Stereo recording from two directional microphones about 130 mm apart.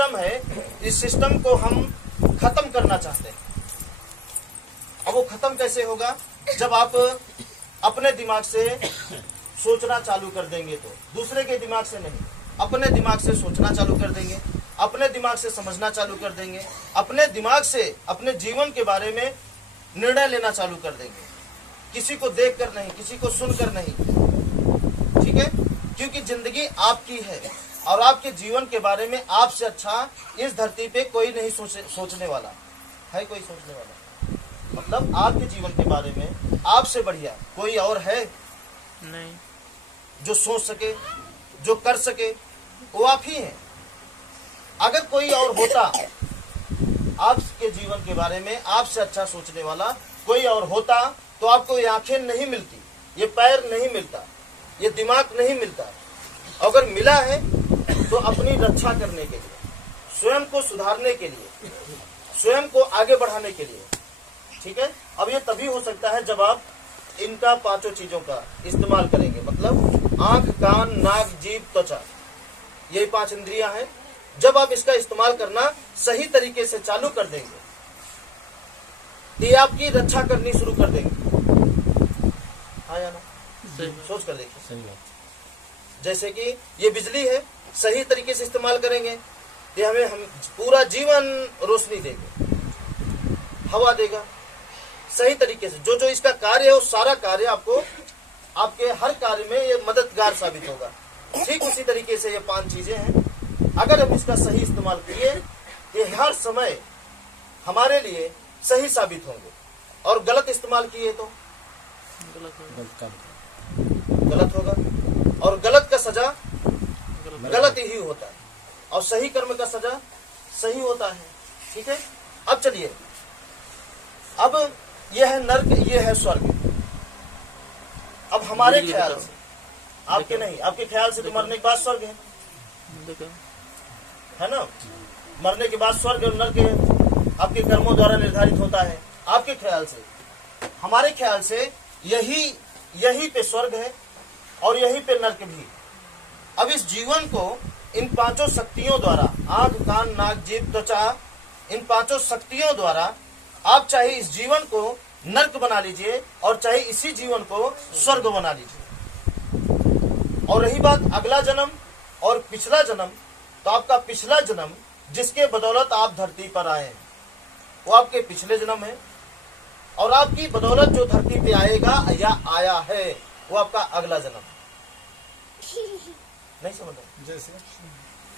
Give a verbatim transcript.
System है, इस system को हम खत्म करना चाहते हैं। अब वो खत्म कैसे होगा? जब आप अपने दिमाग से सोचना चालू कर देंगे, तो दूसरे के दिमाग से नहीं, अपने दिमाग से सोचना चालू कर देंगे, अपने दिमाग से समझना चालू कर देंगे, अपने दिमाग से अपने जीवन के बारे में निर्णय लेना चालू कर देंगे, किसी को देखकर नहीं, किसी को सुनकर नहीं, ठीक है? क्योंकि जिंदगी आपकी है और आपके जीवन के बारे में आपसे अच्छा इस धरती पे कोई नहीं सोचे, सोचने वाला है। कोई सोचने वाला मतलब आपके जीवन के बारे में आपसे बढ़िया कोई और है नहीं जो सोच सके, जो कर सके, वो आप ही हैं। अगर कोई और होता आपके जीवन के बारे में आपसे अच्छा सोचने वाला कोई और होता, तो आपको ये आंखें नहीं मिलती, ये पैर नहीं मिलता, ये दिमाग नहीं मिलता। अगर मिला है तो अपनी रक्षा करने के लिए, स्वयं को सुधारने के लिए, स्वयं को आगे बढ़ाने के लिए, ठीक है? अब ये तभी हो सकता है जब आप इनका पांचों चीजों का इस्तेमाल करेंगे। मतलब आंख, कान, नाक, जीभ, त्वचा, यही पांच इंद्रियां हैं। जब आप इसका इस्तेमाल करना सही तरीके से चालू कर देंगे, तो ये आपकी रक्षा करनी शुरू कर देंगे। हाँ या ना? सोच कर देखिए। जैसे कि ये बिजली है, सही तरीके से इस्तेमाल करेंगे तो हमें हम पूरा जीवन रोशनी देंगे, हवा देगा। सही तरीके से जो जो इसका कार्य है, वो सारा कार्य आपको आपके हर कार्य में ये मददगार साबित होगा। ठीक उसी तरीके से ये पांच चीजें हैं, अगर हम इसका सही इस्तेमाल किए, ये हर समय हमारे लिए सही साबित होंगे। और गलत इस्तेमाल किए तो गलत होगा, और गलत का सजा गलत ही होता है, और सही कर्म का सजा सही होता है। ठीक है? अब चलिए, अब यह है नर्क, यह है स्वर्ग। अब हमारे ख्याल से, आपके नहीं, आपके ख्याल से तो मरने के बाद स्वर्ग है, है ना? मरने के बाद स्वर्ग और नर्क आपके कर्मों द्वारा निर्धारित होता है, आपके ख्याल से। हमारे ख्याल से यही यही पे स्वर्ग है और यही पे नर्क भी। अब इस जीवन को इन पांचों शक्तियों द्वारा, आंख, कान, नाक, जीभ, त्वचा, इन पांचों शक्तियों द्वारा आप चाहे इस जीवन को नर्क बना लीजिए और चाहे इसी जीवन को स्वर्ग बना लीजिए। और रही बात अगला जन्म और पिछला जन्म, तो आपका पिछला जन्म जिसके बदौलत आप धरती पर आए हैं, वो आपके पिछले जन्म है, और आपकी बदौलत जो धरती पे आएगा या आया है, वो आपका अगला जन्म। नहीं समझ? जैसे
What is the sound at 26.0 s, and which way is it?
Speech, 5° right (ahead or behind).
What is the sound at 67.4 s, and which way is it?
A woman's voice, 15° right (ahead or behind).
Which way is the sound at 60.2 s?
15° right (ahead or behind).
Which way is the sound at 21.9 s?
5° right (ahead or behind).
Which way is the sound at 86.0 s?
15° right (ahead or behind).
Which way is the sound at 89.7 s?
10° right (ahead or behind).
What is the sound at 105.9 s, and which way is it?
A woman's voice, 15° right (ahead or behind).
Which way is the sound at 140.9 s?
15° right (ahead or behind).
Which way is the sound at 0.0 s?
5° right (ahead or behind).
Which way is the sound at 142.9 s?
15° right (ahead or behind).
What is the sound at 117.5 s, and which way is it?
A man's voice, 10° right (ahead or behind).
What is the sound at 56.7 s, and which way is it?
Speech, 10° right (ahead or behind).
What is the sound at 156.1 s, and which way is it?
A man's voice, 15° right (ahead or behind).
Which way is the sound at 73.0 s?
10° right (ahead or behind).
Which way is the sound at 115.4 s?
10° right (ahead or behind).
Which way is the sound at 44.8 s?
5° right (ahead or behind).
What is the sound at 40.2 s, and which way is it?
Speech, centre (ahead or behind).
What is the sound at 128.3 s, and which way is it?
A man's voice, 15° right (ahead or behind).